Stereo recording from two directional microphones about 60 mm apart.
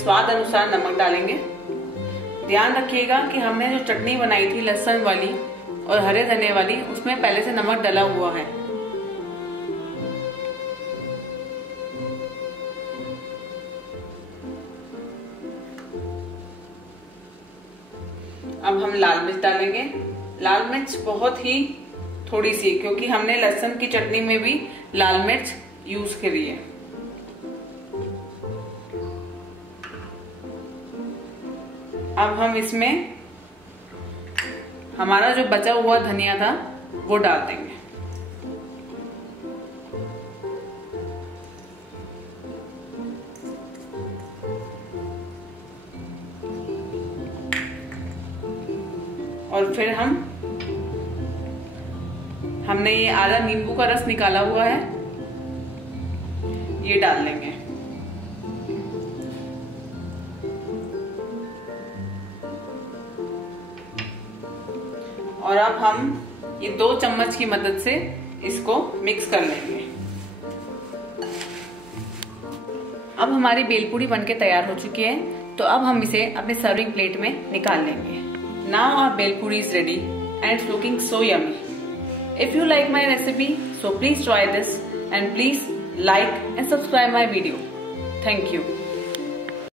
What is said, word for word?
स्वाद अनुसार नमक डालेंगे। ध्यान रखिएगा कि हमने जो चटनी बनाई थी लहसुन वाली और हरे धनिया वाली, उसमें पहले से नमक डला हुआ है। अब हम लाल मिर्च डालेंगे। लाल मिर्च बहुत ही थोड़ी सी, क्योंकि हमने लहसुन की चटनी में भी लाल मिर्च यूज करी है। अब हम इसमें हमारा जो बचा हुआ धनिया था वो डाल देंगे। और फिर हम हमने ये आधा नींबू का रस निकाला हुआ है, ये डाल लेंगे। और अब हम ये दो चम्मच की मदद से इसको मिक्स कर लेंगे। अब हमारी भेलपूरी बनके तैयार हो चुकी है, तो अब हम इसे अपने सर्विंग प्लेट में निकाल लेंगे। Now our bhelpuri is ready and it's looking so yummy. If you like my recipe, so please try this and please like and subscribe my video. Thank you.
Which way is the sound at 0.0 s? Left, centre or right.
Right.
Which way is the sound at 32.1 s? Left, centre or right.
Right.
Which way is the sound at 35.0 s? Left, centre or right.
Right.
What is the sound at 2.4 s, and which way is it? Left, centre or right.
A woman's voice, right.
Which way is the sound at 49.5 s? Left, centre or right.
Right.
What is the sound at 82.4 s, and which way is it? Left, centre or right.
A woman's voice, right.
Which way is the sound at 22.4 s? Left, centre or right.
Right.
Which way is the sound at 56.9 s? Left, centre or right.
Right.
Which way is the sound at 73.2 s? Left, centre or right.
Centre.